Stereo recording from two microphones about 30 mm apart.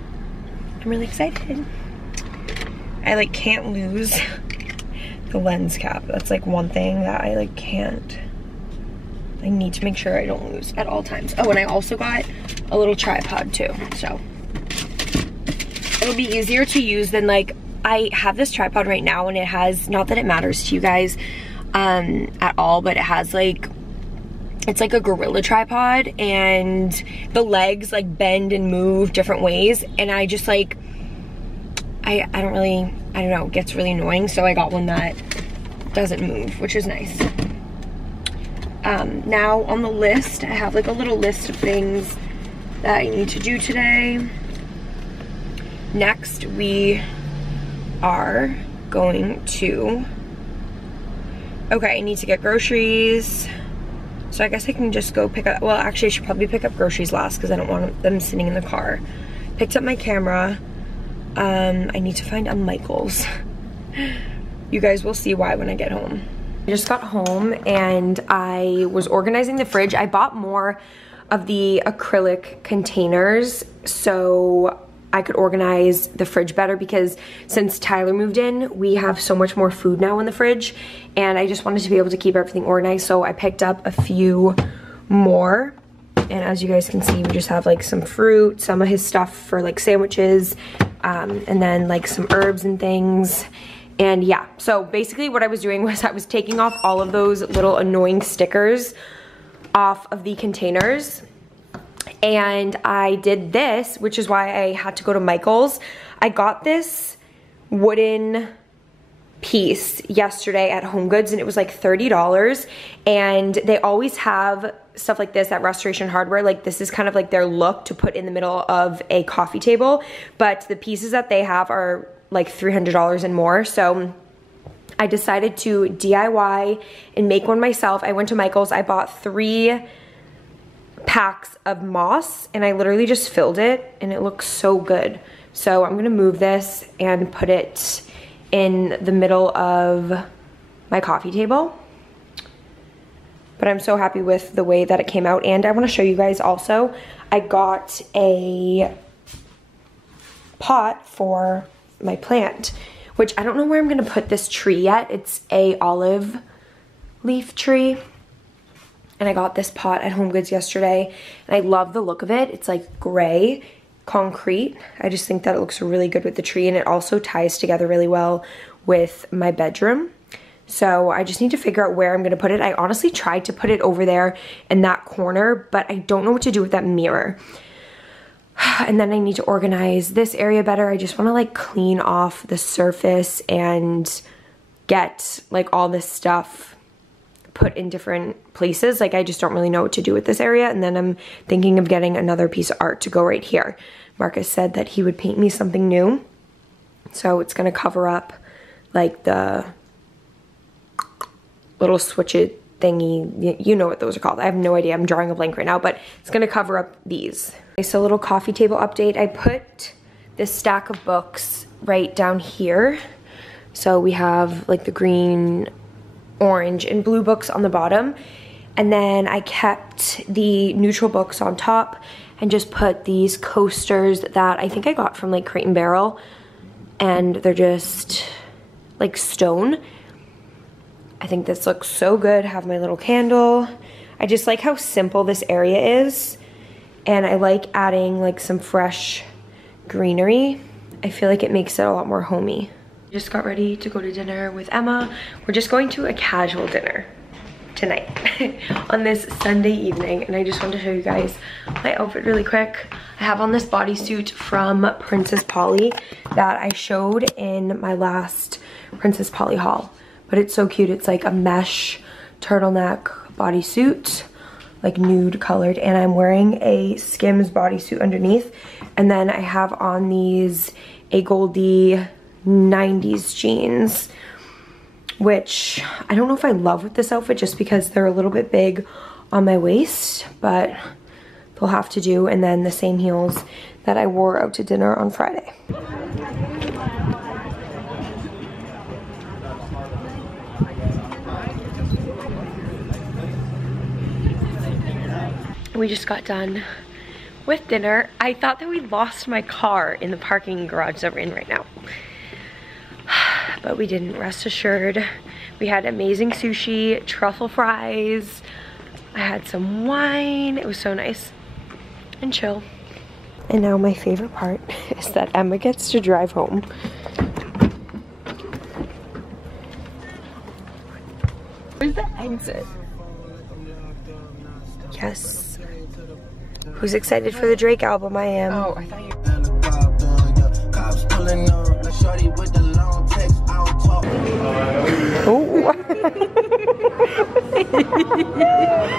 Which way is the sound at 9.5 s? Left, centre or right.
Centre.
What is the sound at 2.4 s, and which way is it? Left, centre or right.
Vehicle, centre.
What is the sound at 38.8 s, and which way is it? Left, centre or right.
A woman's voice, centre.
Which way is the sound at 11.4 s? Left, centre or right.
Centre.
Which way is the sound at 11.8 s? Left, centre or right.
Centre.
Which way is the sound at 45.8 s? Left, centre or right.
Centre.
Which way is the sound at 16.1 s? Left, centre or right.
Centre.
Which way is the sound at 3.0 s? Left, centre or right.
Centre.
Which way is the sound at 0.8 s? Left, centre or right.
Centre.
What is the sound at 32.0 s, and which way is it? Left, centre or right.
A woman's voice, centre.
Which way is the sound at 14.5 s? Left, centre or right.
Right.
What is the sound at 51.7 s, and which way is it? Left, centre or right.
Speech, centre.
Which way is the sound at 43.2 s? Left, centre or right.
Centre.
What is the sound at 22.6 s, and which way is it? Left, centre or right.
A woman's voice, centre.